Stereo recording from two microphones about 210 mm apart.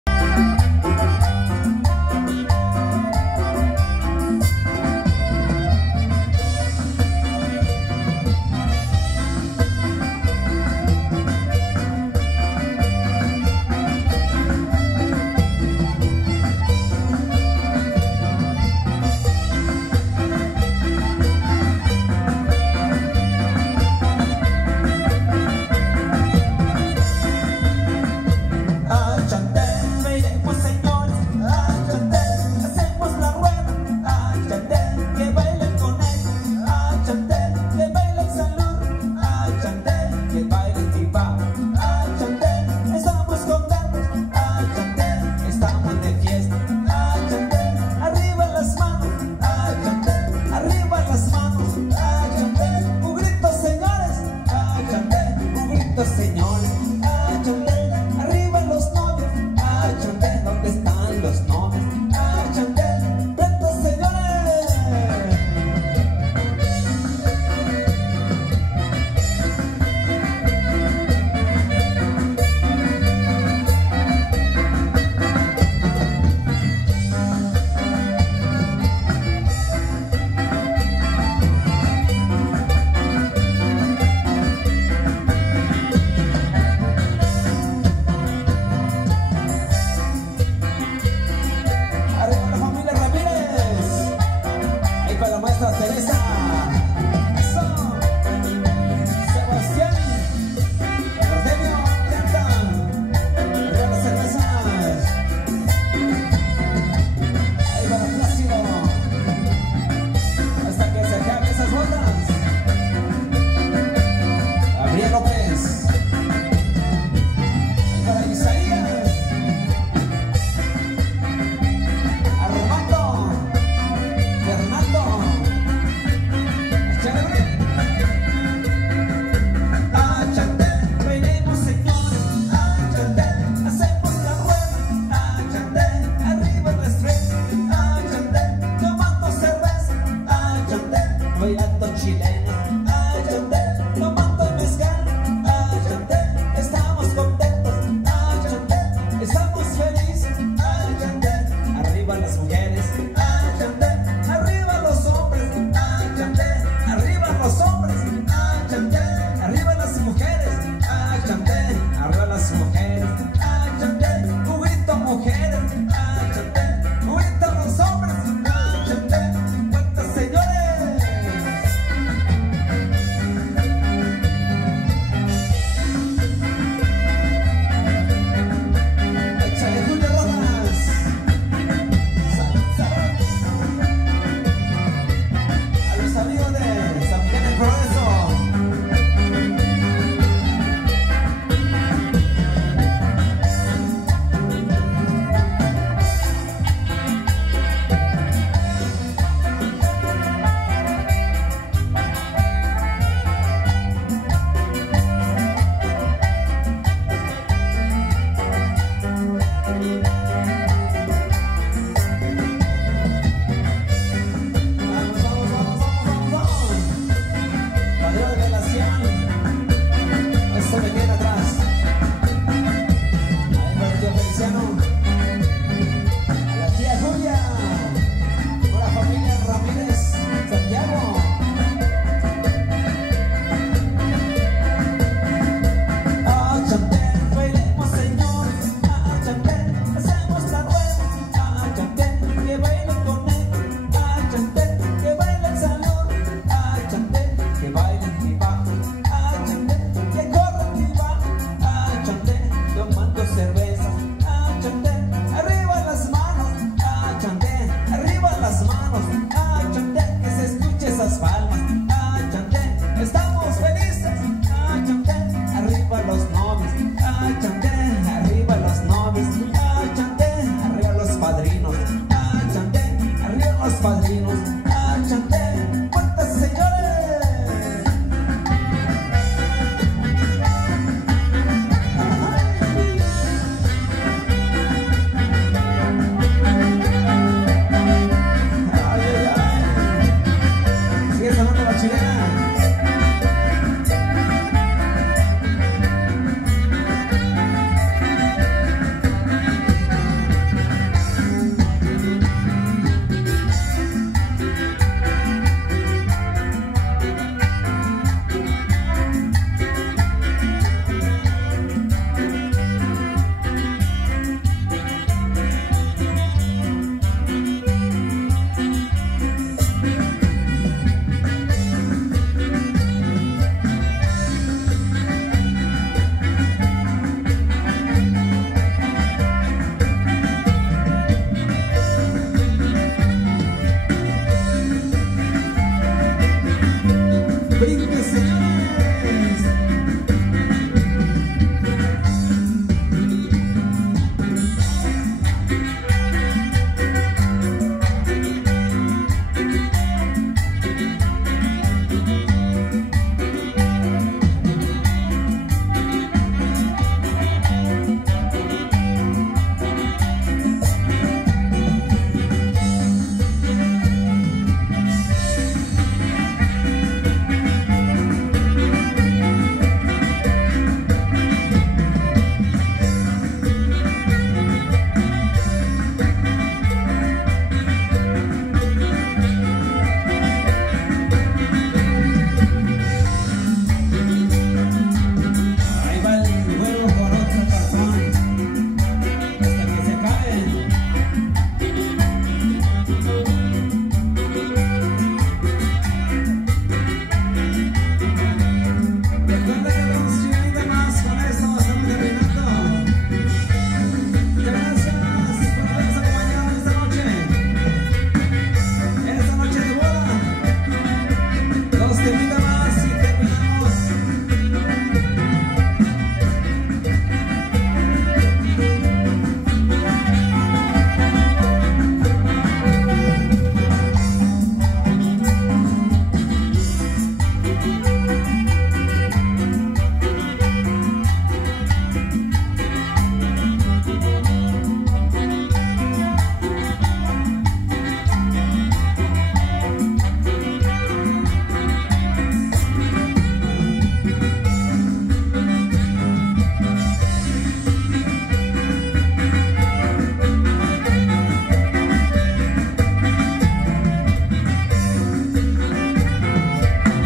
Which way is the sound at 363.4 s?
50° right (ahead or behind).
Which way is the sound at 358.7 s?
45° right (ahead or behind).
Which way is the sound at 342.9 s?
55° right (ahead or behind).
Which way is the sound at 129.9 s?
55° right (ahead or behind).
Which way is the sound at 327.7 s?
50° right (ahead or behind).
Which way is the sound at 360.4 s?
45° right (ahead or behind).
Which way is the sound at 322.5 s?
55° right (ahead or behind).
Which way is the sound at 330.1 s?
55° right (ahead or behind).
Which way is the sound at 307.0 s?
55° right (ahead or behind).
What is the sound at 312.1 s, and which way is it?
Music, 55° right (ahead or behind).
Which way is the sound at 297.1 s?
55° right (ahead or behind).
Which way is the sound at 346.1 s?
55° right (ahead or behind).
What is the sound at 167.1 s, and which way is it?
Music, 55° right (ahead or behind).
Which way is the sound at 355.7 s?
45° right (ahead or behind).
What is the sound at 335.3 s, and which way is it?
Music, 55° right (ahead or behind).